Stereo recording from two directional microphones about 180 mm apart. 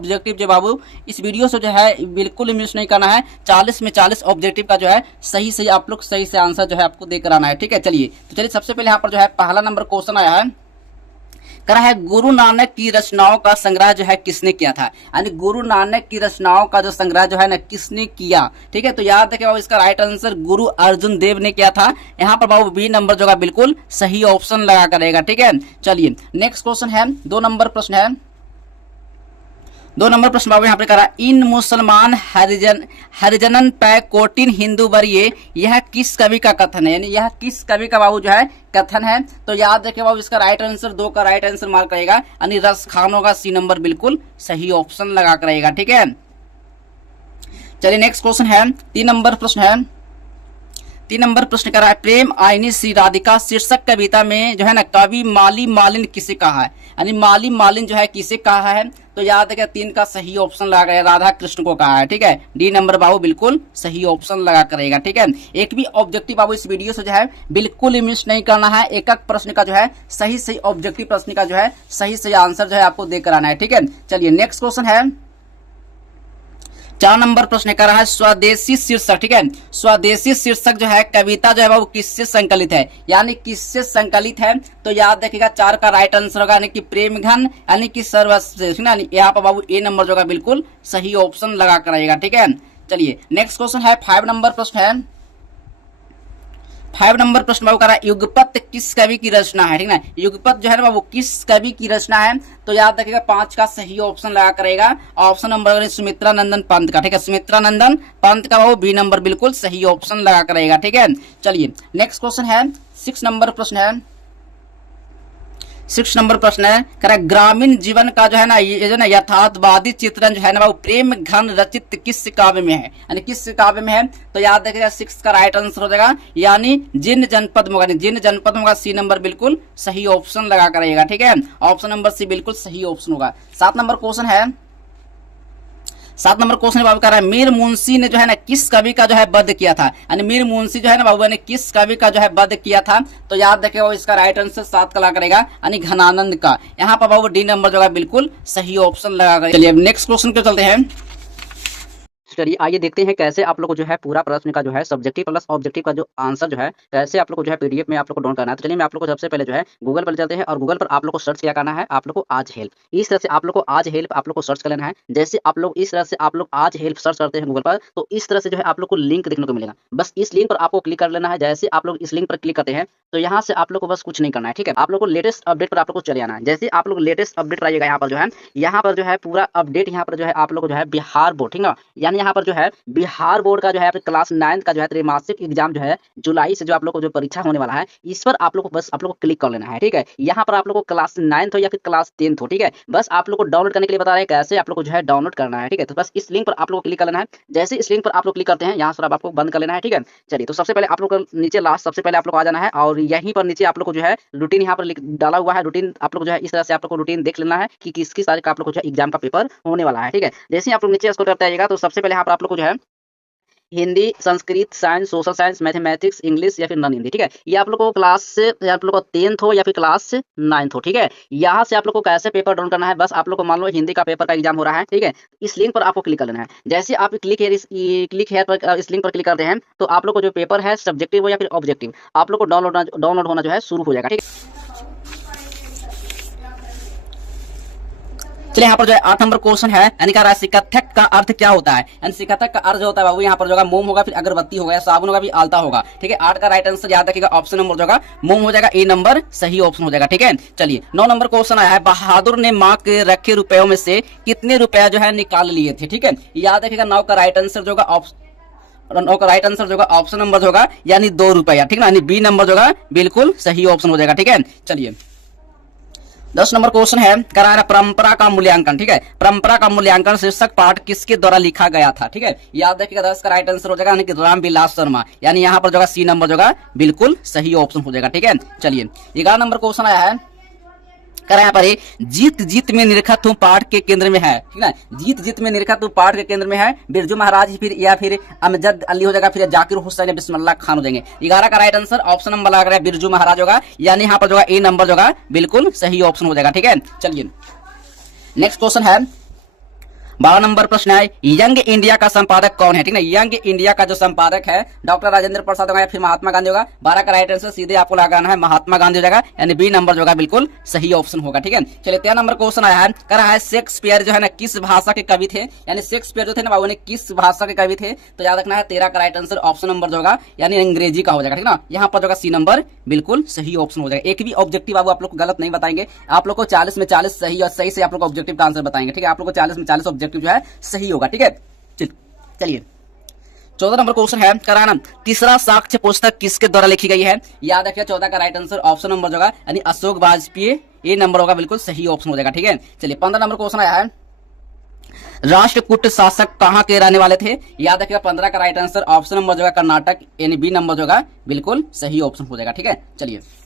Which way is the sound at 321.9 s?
40° right (ahead or behind).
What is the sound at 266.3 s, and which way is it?
Speech, 25° right (ahead or behind).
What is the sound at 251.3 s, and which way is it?
Speech, 55° right (ahead or behind).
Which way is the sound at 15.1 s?
15° right (ahead or behind).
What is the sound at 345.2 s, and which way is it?
Speech, 60° right (ahead or behind).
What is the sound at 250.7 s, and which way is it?
Speech, 35° right (ahead or behind).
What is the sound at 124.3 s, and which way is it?
Speech, 40° right (ahead or behind).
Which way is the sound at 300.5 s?
65° right (ahead or behind).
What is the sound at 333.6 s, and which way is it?
Speech, 30° right (ahead or behind).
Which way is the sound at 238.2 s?
30° right (ahead or behind).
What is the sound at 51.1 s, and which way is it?
Speech, 50° right (ahead or behind).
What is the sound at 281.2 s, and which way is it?
Speech, 55° right (ahead or behind).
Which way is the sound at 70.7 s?
15° right (ahead or behind).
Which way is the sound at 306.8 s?
35° right (ahead or behind).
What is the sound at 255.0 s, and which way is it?
Speech, 35° right (ahead or behind).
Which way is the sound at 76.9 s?
50° right (ahead or behind).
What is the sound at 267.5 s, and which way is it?
Speech, 60° right (ahead or behind).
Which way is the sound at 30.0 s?
40° right (ahead or behind).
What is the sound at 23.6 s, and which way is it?
A woman's voice, 50° right (ahead or behind).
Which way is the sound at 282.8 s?
55° right (ahead or behind).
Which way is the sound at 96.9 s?
35° right (ahead or behind).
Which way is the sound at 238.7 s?
55° right (ahead or behind).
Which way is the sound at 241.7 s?
35° right (ahead or behind).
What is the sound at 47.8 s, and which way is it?
Speech, 45° right (ahead or behind).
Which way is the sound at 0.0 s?
30° right (ahead or behind).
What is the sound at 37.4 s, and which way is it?
A woman's voice, 5° right (ahead or behind).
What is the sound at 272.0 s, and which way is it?
A man's voice, 30° right (ahead or behind).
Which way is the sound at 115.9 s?
55° right (ahead or behind).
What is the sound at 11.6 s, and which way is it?
Speech, 60° right (ahead or behind).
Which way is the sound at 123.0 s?
20° right (ahead or behind).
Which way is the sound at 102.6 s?
25° right (ahead or behind).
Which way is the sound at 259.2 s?
45° right (ahead or behind).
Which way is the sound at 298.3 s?
30° right (ahead or behind).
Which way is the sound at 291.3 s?
45° right (ahead or behind).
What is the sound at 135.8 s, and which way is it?
Speech, 40° right (ahead or behind).